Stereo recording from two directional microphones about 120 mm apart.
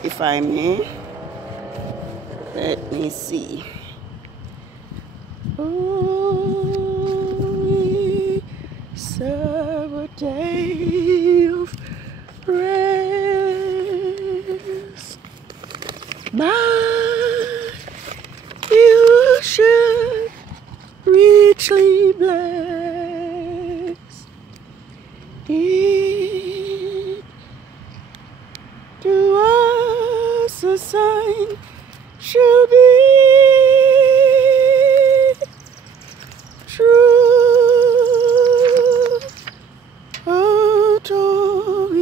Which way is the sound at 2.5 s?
30° right (ahead or behind).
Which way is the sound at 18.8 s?
20° left (ahead or behind).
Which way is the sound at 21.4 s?
20° right (ahead or behind).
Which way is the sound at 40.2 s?
25° right (ahead or behind).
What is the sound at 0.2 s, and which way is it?
Speech, 30° right (ahead or behind).